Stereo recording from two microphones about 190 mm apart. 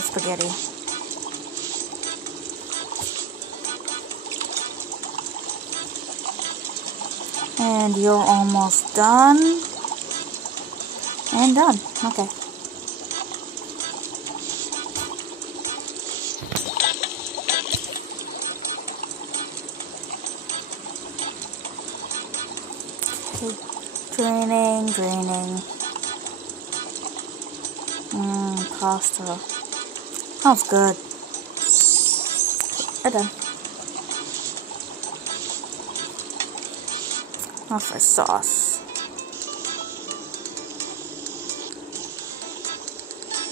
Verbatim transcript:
spaghetti. And you're almost done. And done. Okay. Okay. Draining, draining. Mmm, pasta. Sounds good. We're done. Now for sauce.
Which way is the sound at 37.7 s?
15° right (ahead or behind).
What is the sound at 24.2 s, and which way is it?
Speech, 15° right (ahead or behind).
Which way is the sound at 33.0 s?
15° right (ahead or behind).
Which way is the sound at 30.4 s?
15° right (ahead or behind).